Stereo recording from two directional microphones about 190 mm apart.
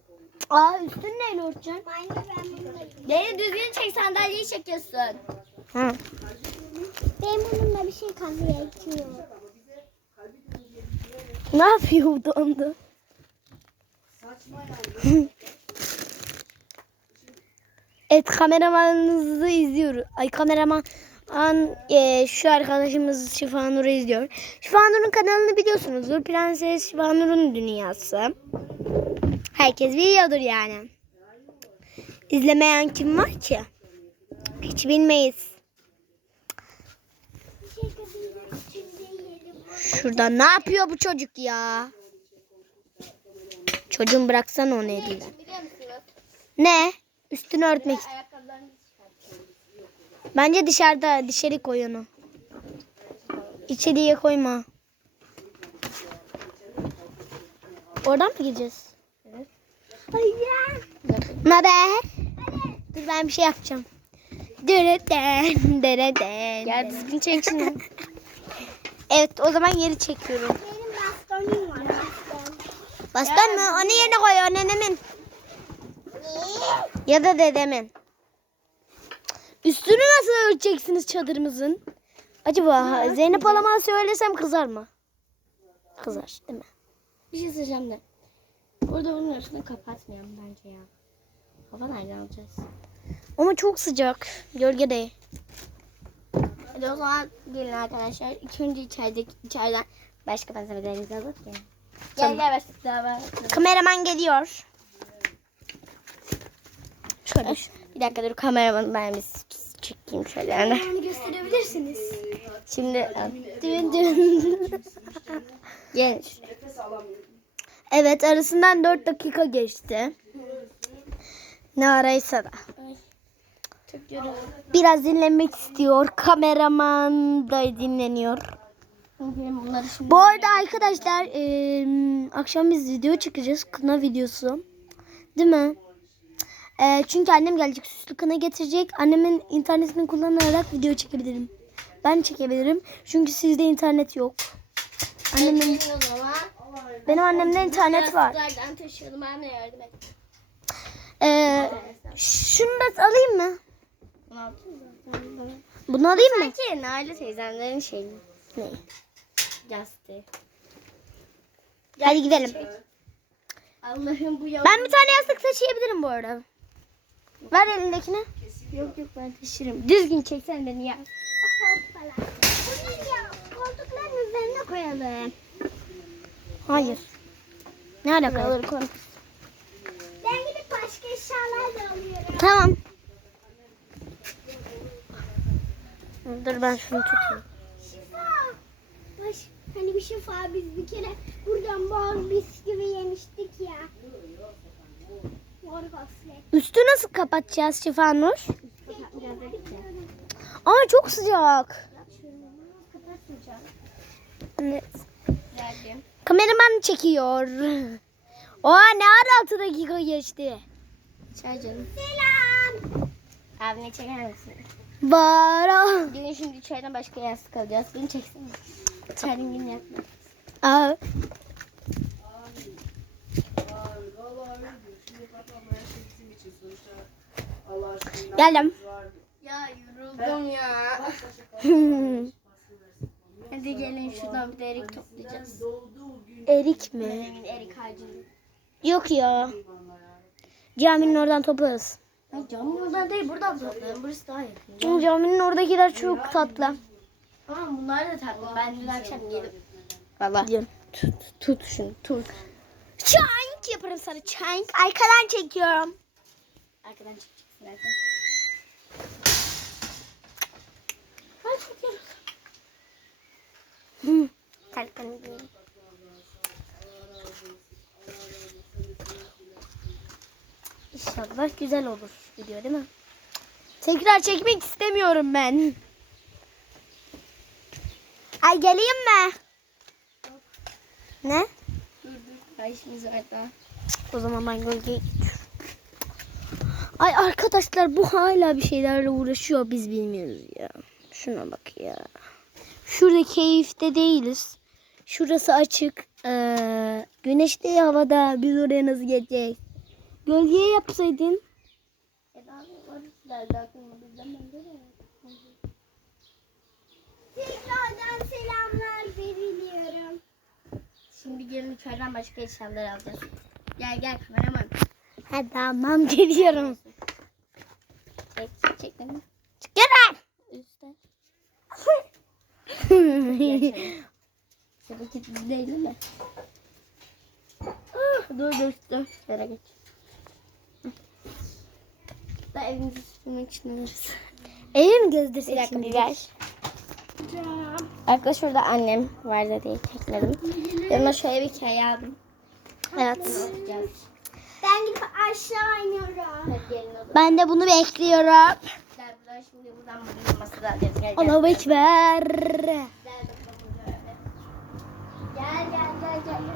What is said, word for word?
Aa üstün neyle örteceksin? Deri düzgün çek, sandalyeyi çekiyorsun. Hı. Benim bununla bir şey kaynatıyor. Ne yapıyor bu dondu? Evet, kameramanınızı izliyoruz. Ay kameraman an, e, şu arkadaşımız Şifanur'u izliyor. Şifanur'un kanalını biliyorsunuzdur. Prenses Şifanur'un dünyası. Herkes biliyordur yani. İzlemeyen kim var ki? Hiç bilmeyiz. Şurada ne yapıyor bu çocuk ya? Çocuğum bıraksana onu elinden. Ne? Üstünü örtmek. Bence dışarıda, dışarı koy onu. İçeriye koyma. Oradan mı gideceğiz? Evet. Hayır. Ne haber? Dur ben bir şey yapacağım. Dereden, dereden. Gel düzgün çek şunu. Evet, o zaman yeri çekiyorum. Benim bastonum var. Baston. Baston mu? Onu yerine koy, o nenemin. Ya da dedemin. Üstünü nasıl örteceksiniz çadırımızın? Acaba ne Zeynep Alamak'a söylesem kızar mı? Kızar değil mi? Bir şey söyleyeceğim de. Burada bunun arasını kapatmayalım bence ya. Hava nereden alacağız? Ama çok sıcak. Gölgede. Hadi o zaman gelin arkadaşlar. İlk önce içerideki, içeriden başka malzemelerinizi alıp gelin. Gel gel başlık daha var. Kameraman geliyor. Şöyle. Bir dakika dur, kameramanı ben bir çekeyim şöyle. Yani. Onu gösterebilirsiniz. Şimdi dün dün. Gel. Evet, arasından dört dakika geçti. Ne araysa da. Biraz dinlenmek istiyor. Kameraman da dinleniyor. Bu arada arkadaşlar e, akşam biz video çekeceğiz. Kına videosu. Değil mi? E, çünkü annem gelecek. Süslü kına getirecek. Annemin internetini kullanarak video çekebilirim. Ben çekebilirim. Çünkü sizde internet yok. Annemin, benim annemde internet var. Ee, şunu da alayım mı? Bunu alayım mı? Sanki Naile teyzemlerin şeyi. Ne? Yastığı. Hadi gidelim. Allah'ım bu ya. Ben bir tane yastık taşıyabilirim bu arada. Ver elindekini. Yok yok ben taşırım. Düzgün çeksen beni ya. Bunları koltukların üzerine koyalım. Hayır. Ne alaka? Olur koltuk. Ben gidip başka eşyalar da alıyorum. Tamam. Dur ben şunu tutayım. Şifa. Baş, hani bir şifa biz bir kere buradan bal bisküvi yemiştik ya. Üstü nasıl kapatacağız Şifa Nur? Aa çok sıcak. Evet. Kameraman çekiyor. Oha ne ara altı dakika geçti. Çay canım. Selam. Abine çeker misin? Bara. Dün şimdi çaydan başka yastık alacağız. Bunu çeksene. Çaydan yine yapma. Aa. Geldim. Ya yoruldum ya. Hadi gelin şuradan bir de erik toplayacağız. Erik mi? Erik ağacını. Yok ya. Caminin oradan toplarız. Hayır, caminin oradan değil buradan toplayalım. Burası daha yakın. Caminin oradakiler çok tatlı. Tamam bunlar da tatlı. Ben dün akşam yedim. Valla. Tut, tut şunu tut. Çank yaparım sana çank. Arkadan çekiyorum. Arkadan çekeceksin zaten. Ben çekiyorum. Hı. Arkadan gidiyorum. İnşallah güzel olur video değil mi? Tekrar çekmek istemiyorum ben. Ay geleyim mi? Yok. Ne? Dur dur. Ay işimiz var daha. O zaman ben gölgeye gidiyorum. Ay arkadaşlar bu hala bir şeylerle uğraşıyor. Biz bilmiyoruz ya. Şuna bak ya. Şurada keyifte değiliz. Şurası açık. Ee, güneşli havada biz oraya nasıl geçeceğiz? Gölgeye yapsaydın. Tekrardan selamlar veriliyorum. Şimdi gelin çaydan başka eşyalar alacağız. Gel gel kameraman. Ha tamam geliyorum. Çek çek değil mi? Çıkar. Üstte. Şuradaki dizi değil mi? Ah, dur dur dur. Şöyle geç. Da evimizi süpürmek için alırız. Evi mi gezdirsin? Bir dakika bir ver. Arkadaşlar şurada annem vardı diye tekledim. Yanına şöyle bir hikaye aldım. Evet. Ben gidip aşağı iniyorum. Ben de bunu bekliyorum. Şimdi buradan buraya masada alacağız. Allahu Ekber. Gel gel gel gel.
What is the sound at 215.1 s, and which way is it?
Child singing, 5° right (ahead or behind).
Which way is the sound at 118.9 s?
10° left (ahead or behind).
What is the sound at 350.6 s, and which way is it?
A child's voice, centre (ahead or behind).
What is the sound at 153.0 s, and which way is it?
Speech, 10° left (ahead or behind).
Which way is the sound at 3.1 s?
30° left (ahead or behind).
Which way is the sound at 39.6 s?
5° right (ahead or behind).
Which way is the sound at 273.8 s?
15° left (ahead or behind).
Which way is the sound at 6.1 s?
30° right (ahead or behind).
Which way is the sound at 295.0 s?
5° right (ahead or behind).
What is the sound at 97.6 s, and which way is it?
Speech, 10° left (ahead or behind).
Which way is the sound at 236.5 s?
Centre (ahead or behind).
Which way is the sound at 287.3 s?
10° left (ahead or behind).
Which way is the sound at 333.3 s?
45° left (ahead or behind).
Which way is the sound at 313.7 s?
90° left.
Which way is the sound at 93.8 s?
5° right (ahead or behind).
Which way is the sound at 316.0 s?
5° right (ahead or behind).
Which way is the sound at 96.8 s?
20° left (ahead or behind).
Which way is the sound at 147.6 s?
Centre (ahead or behind).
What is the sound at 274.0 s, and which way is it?
Speech, centre (ahead or behind).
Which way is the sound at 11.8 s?
15° right (ahead or behind).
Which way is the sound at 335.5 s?
35° right (ahead or behind).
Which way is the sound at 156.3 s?
10° left (ahead or behind).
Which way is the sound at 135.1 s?
Centre (ahead or behind).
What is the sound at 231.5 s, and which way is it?
A woman's voice, 5° left (ahead or behind).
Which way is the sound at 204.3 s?
Centre (ahead or behind).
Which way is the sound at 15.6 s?
55° right (ahead or behind).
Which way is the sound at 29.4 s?
15° right (ahead or behind).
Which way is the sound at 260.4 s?
15° left (ahead or behind).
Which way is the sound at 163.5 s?
Centre (ahead or behind).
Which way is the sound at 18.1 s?
5° right (ahead or behind).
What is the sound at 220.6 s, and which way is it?
Child singing, 15° right (ahead or behind).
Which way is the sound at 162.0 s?
5° right (ahead or behind).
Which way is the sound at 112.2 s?
15° right (ahead or behind).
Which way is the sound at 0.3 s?
10° right (ahead or behind).